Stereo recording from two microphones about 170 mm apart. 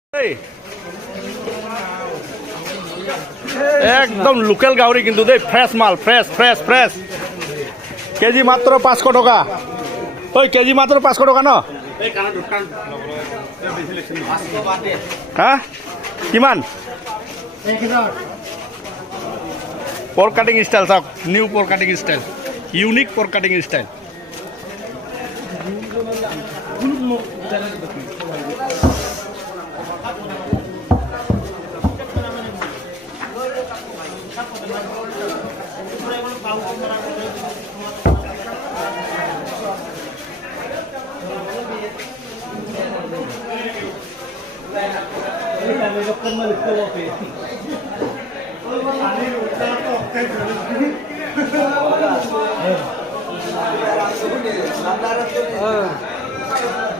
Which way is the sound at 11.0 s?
25° right (ahead or behind).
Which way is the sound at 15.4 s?
10° right (ahead or behind).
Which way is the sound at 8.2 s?
15° right (ahead or behind).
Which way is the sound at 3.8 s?
10° right (ahead or behind).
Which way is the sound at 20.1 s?
10° right (ahead or behind).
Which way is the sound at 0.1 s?
10° right (ahead or behind).